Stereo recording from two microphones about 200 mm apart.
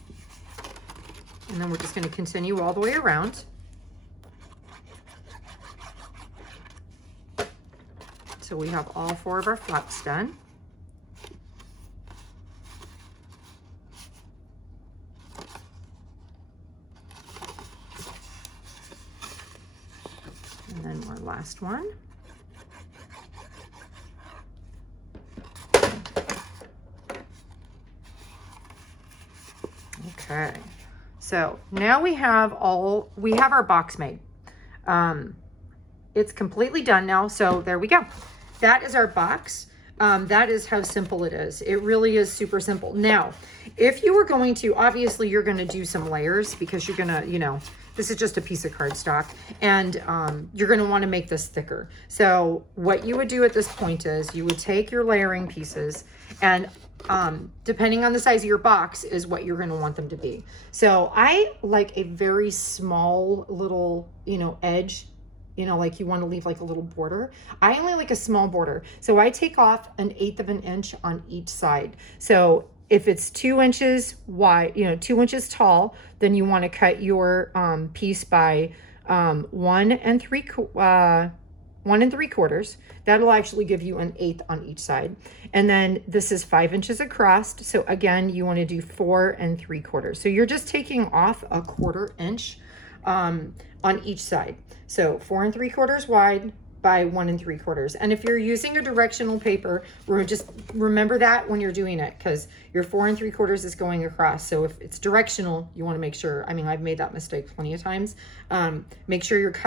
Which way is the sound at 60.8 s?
50° right (ahead or behind).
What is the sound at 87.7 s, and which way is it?
Speech, 50° right (ahead or behind).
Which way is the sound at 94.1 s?
30° right (ahead or behind).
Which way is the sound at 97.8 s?
35° right (ahead or behind).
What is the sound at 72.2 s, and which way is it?
Speech, 50° right (ahead or behind).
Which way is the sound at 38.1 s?
Centre (ahead or behind).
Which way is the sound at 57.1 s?
15° right (ahead or behind).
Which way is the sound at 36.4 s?
5° right (ahead or behind).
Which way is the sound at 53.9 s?
20° right (ahead or behind).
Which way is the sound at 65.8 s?
45° right (ahead or behind).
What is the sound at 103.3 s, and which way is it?
A woman's voice, 30° right (ahead or behind).